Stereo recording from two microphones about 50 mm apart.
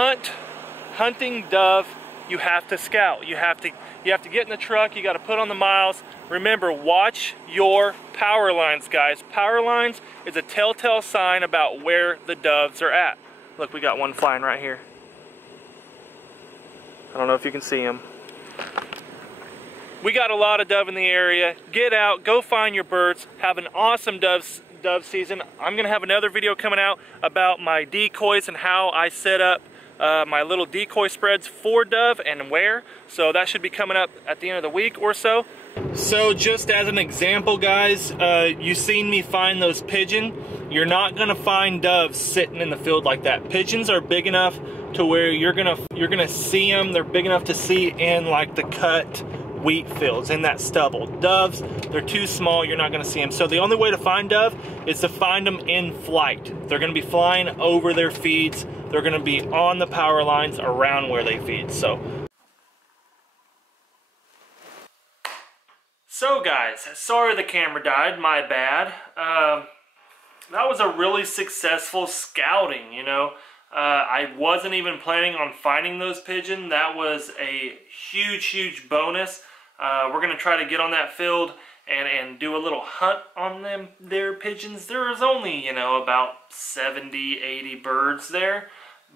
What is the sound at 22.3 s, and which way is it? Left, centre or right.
Speech, centre.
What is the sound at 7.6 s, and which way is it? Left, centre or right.
Speech, centre.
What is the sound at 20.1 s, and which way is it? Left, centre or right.
Speech, centre.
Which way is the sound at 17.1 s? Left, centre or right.
Left.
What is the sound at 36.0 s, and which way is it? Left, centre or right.
Speech, left.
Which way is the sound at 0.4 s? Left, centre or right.
Right.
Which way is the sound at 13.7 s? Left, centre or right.
Left.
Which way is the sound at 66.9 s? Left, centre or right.
Centre.